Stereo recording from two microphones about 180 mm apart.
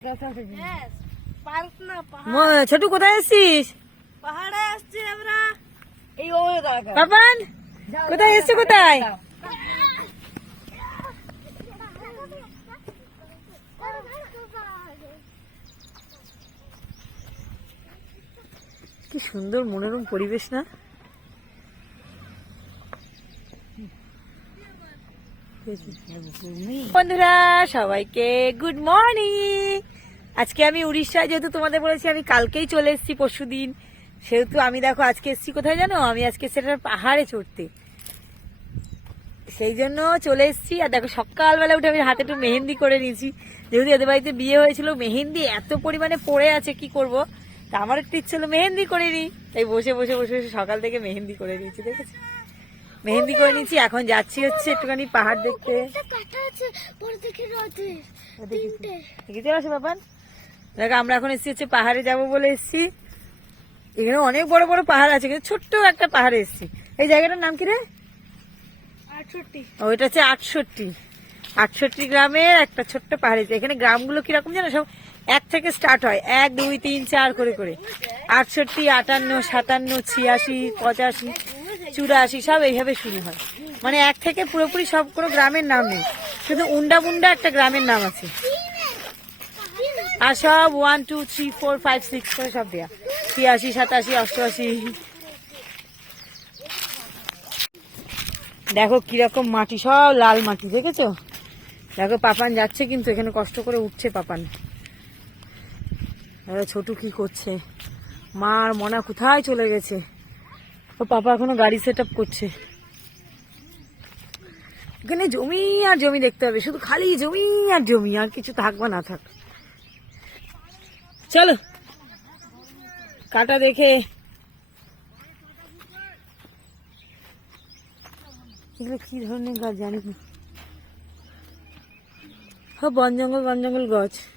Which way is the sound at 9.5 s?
55° left (ahead or behind).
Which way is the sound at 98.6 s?
5° left (ahead or behind).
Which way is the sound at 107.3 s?
25° left (ahead or behind).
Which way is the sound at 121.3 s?
35° left (ahead or behind).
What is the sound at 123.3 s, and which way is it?
Speech, 35° left (ahead or behind).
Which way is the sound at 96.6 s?
5° left (ahead or behind).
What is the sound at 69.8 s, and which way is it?
Speech, 5° left (ahead or behind).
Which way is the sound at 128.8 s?
15° left (ahead or behind).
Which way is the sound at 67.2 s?
5° left (ahead or behind).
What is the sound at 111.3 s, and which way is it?
Speech, 10° left (ahead or behind).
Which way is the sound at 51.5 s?
40° left (ahead or behind).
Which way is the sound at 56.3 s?
60° left (ahead or behind).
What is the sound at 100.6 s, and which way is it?
Speech, 20° left (ahead or behind).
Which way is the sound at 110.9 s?
Centre (ahead or behind).